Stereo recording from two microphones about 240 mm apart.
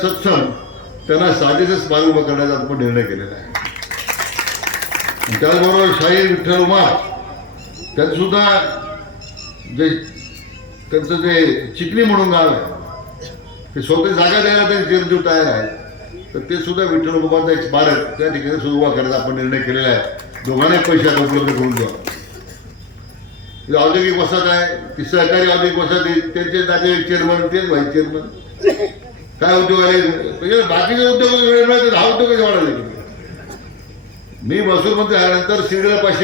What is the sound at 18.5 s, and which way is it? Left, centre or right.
A man's voice, left.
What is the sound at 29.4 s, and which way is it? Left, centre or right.
A man's voice, left.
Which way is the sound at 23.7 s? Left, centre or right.
Left.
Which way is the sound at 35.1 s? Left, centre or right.
Left.